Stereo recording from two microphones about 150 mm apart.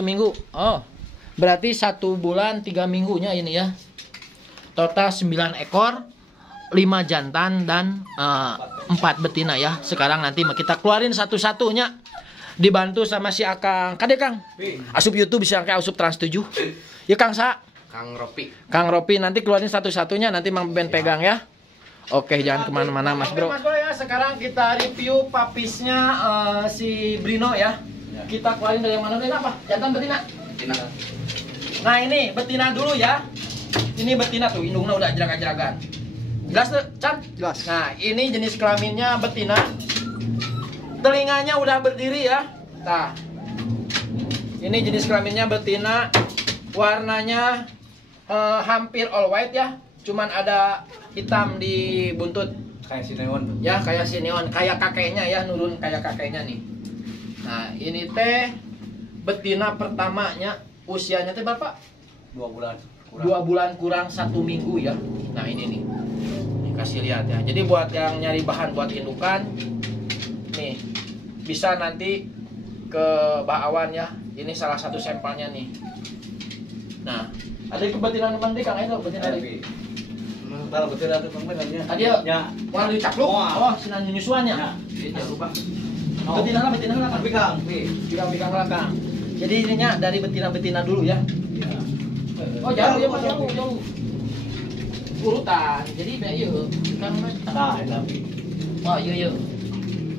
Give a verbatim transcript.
minggu. Oh, berarti satu bulan tiga minggunya ini ya. Total sembilan ekor, lima jantan dan uh, empat betina ya. Sekarang nanti kita keluarin satu-satunya. Dibantu sama si Akang. Kade Kang? Asup YouTube bisa kayak asup Trans tujuh. Ya Kang Sa. Kang Ropi. Kang Ropi nanti keluarin satu-satunya, nanti Mang Ben pegang ya. Oke, jangan kemana-mana Mas Bro. Mas Bro ya, sekarang kita review papisnya uh, si Brino ya. Kita keluarin dari mana dulu apa? Jantan betina? Betina. Nah ini betina dulu ya. Ini betina tuh, indungnya udah jeragan-jeragan. Jelas tuh, Chan? Jelas. Nah ini jenis kelaminnya betina. Telinganya udah berdiri ya. Nah, ini jenis kelaminnya betina. Warnanya uh, hampir all white ya. Cuman ada hitam di buntut. Kayak si neon. Ya kayak si neon, kayak kakeknya ya, nurun kayak kakeknya nih. Nah ini teh betina pertamanya, usianya teh berapa? Dua bulan kurang. Dua bulan kurang satu minggu ya. Nah ini nih, ini kasih lihat ya. Jadi buat yang nyari bahan buat indukan, nih bisa nanti ke Mbak Awan ya. Ini salah satu sampelnya nih. Nah ada kebetinan mandi Kang itu betina ini. Kalau betina itu pembenannya. Tadi ya warna dicapluk. Oh, sinan nyusuannya. Ya, dia lupa. Betina lah, betina lah Kang. Bikang, bikang lah Kang. Jadi ininya dari betina-betina dulu ya. Iya. Oh, jauh ya Mas, jauh, jauh. Urutan. Jadi bae ieu. Kang Mas. Nah, tapi. Oh, iya iya.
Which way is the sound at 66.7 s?
15° right (ahead or behind).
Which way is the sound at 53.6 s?
15° left (ahead or behind).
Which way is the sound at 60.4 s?
15° right (ahead or behind).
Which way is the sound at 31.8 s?
10° right (ahead or behind).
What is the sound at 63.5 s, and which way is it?
Speech, 5° right (ahead or behind).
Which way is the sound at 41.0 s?
5° left (ahead or behind).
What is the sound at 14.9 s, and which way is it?
Speech, 20° left (ahead or behind).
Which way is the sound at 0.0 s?
10° right (ahead or behind).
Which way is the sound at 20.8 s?
15° left (ahead or behind).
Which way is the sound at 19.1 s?
10° left (ahead or behind).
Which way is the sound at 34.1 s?
5° left (ahead or behind).